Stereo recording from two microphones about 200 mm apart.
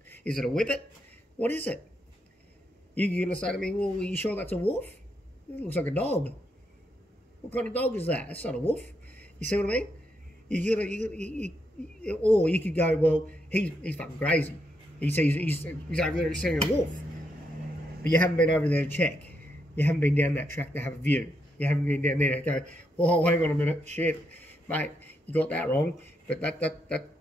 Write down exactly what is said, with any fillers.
Is it a whippet? What is it? You're going to say to me, well, are you sure that's a wolf? It looks like a dog. What kind of dog is that? That's not a wolf. You see what I mean? You gotta, you, you, you, or you could go, well, he's he's fucking crazy. He sees he's he's over there seeing a wolf, but you haven't been over there to check. You haven't been down that track to have a view. You haven't been down there to go, oh, hang on a minute, shit, mate, you got that wrong. But that that that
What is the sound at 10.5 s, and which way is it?
A man's voice, 40° right (ahead or behind).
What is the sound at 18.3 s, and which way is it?
Speech, 10° left (ahead or behind).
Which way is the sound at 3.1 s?
10° left (ahead or behind).